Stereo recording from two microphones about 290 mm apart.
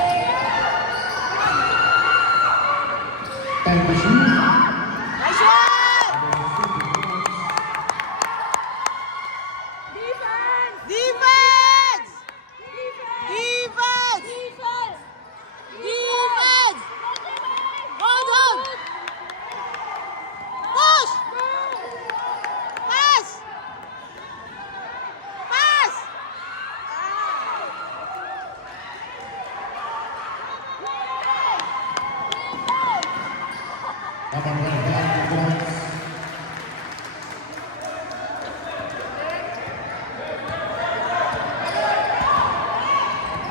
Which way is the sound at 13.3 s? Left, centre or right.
Centre.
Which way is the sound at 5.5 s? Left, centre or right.
Left.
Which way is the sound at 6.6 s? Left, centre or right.
Left.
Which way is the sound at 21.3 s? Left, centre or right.
Left.